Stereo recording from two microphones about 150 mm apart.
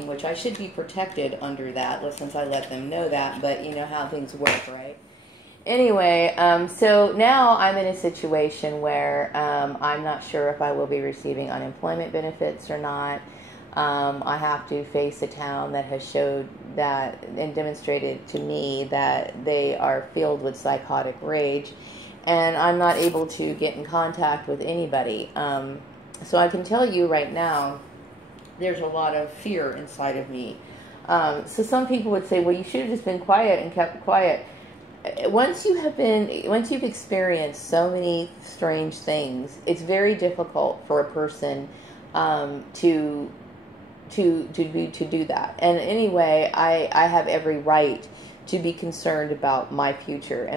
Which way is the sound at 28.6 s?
55° left (ahead or behind).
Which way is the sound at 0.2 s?
40° left (ahead or behind).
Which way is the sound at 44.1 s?
20° left (ahead or behind).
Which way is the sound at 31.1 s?
15° left (ahead or behind).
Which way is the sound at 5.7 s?
10° left (ahead or behind).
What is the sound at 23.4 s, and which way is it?
Speech, 30° left (ahead or behind).